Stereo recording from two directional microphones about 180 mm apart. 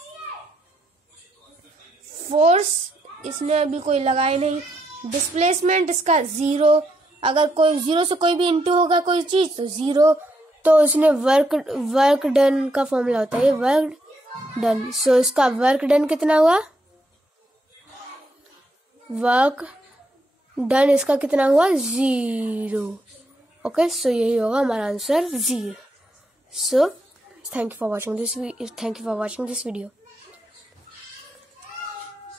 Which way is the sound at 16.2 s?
5° right (ahead or behind).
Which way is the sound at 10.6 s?
10° right (ahead or behind).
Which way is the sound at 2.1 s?
40° right (ahead or behind).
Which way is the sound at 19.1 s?
5° right (ahead or behind).